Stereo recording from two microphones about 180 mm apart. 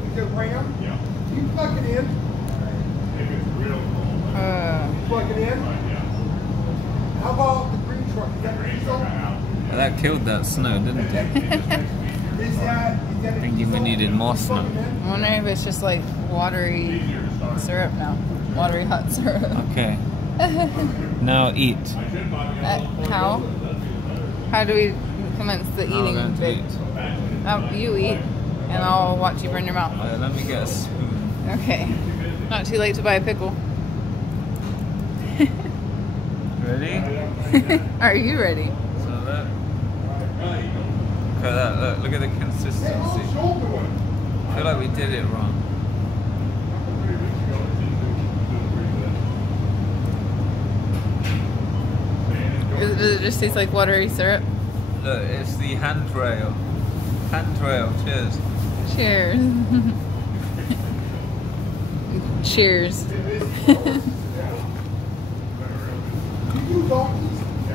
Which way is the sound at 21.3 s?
40° right (ahead or behind).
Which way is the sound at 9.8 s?
60° right (ahead or behind).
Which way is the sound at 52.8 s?
25° left (ahead or behind).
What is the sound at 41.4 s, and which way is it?
Speech, 5° left (ahead or behind).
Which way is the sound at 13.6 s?
65° right (ahead or behind).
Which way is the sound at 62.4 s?
30° left (ahead or behind).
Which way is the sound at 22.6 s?
20° left (ahead or behind).